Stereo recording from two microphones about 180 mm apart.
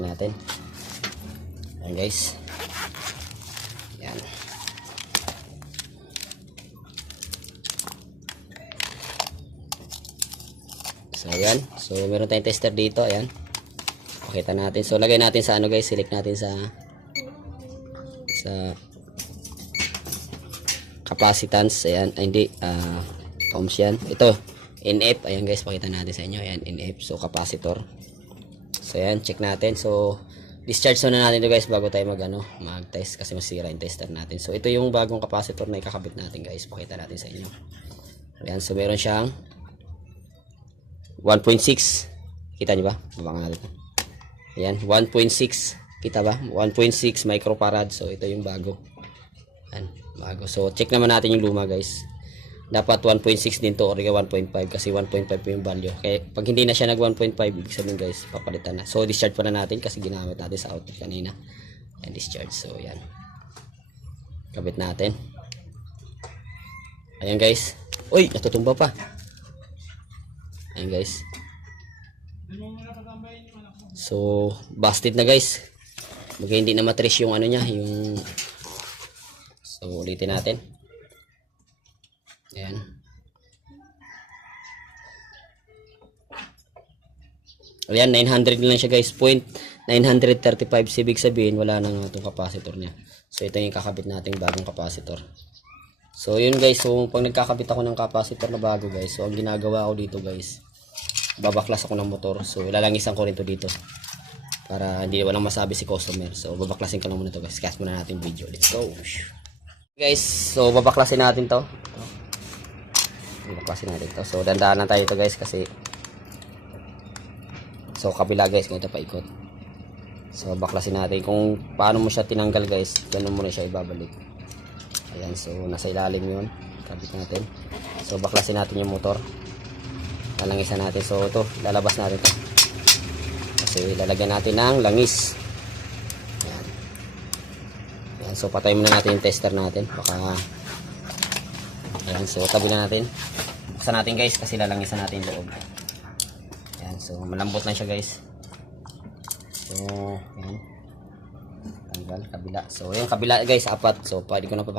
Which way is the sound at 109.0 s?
45° right (ahead or behind).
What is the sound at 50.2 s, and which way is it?
Speech, 45° right (ahead or behind).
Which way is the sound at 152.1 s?
10° right (ahead or behind).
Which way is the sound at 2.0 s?
30° right (ahead or behind).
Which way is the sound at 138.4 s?
20° right (ahead or behind).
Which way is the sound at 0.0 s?
25° right (ahead or behind).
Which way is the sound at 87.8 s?
35° right (ahead or behind).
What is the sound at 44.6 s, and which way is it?
Speech, 35° right (ahead or behind).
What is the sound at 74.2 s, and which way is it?
Speech, 35° right (ahead or behind).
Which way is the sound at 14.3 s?
35° right (ahead or behind).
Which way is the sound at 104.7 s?
40° right (ahead or behind).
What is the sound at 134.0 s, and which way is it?
Speech, 25° right (ahead or behind).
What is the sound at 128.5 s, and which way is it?
Speech, 15° right (ahead or behind).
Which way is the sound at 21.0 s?
35° right (ahead or behind).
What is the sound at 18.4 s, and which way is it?
Speech, 40° right (ahead or behind).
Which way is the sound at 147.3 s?
10° right (ahead or behind).